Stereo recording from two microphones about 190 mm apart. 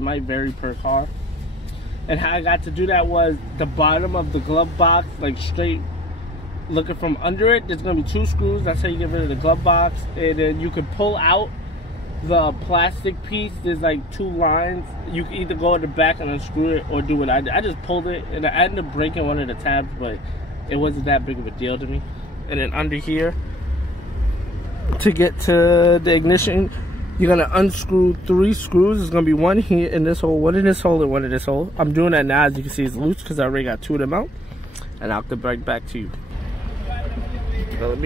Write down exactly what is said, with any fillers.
Might vary per car. And how I got to do that was the bottom of the glove box, like straight looking from under it, there's gonna be two screws. That's how you get rid of the glove box. And then you can pull out the plastic piece. There's like two lines. You can either go in the back and unscrew it or do what I did. I just pulled it and I ended up breaking one of the tabs, but it wasn't that big of a deal to me. And then under here, to get to the ignition, you're gonna unscrew three screws. There's gonna be one here in this hole, one in this hole, and one in this hole. I'm doing that now. As you can see, it's loose because I already got two of them out. And I'll get right back to you. So let me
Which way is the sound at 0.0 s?
30° left (ahead or behind).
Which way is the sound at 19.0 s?
30° left (ahead or behind).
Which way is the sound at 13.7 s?
35° left (ahead or behind).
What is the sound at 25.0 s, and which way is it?
Speech, 15° left (ahead or behind).